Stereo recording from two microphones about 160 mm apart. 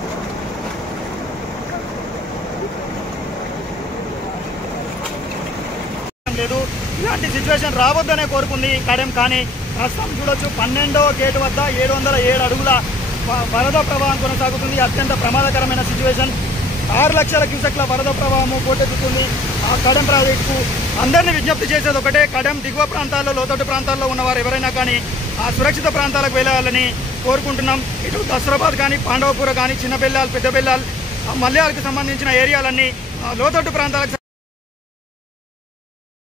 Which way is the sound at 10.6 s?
15° left (ahead or behind).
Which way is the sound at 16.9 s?
15° left (ahead or behind).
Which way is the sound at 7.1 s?
Centre (ahead or behind).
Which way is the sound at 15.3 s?
15° left (ahead or behind).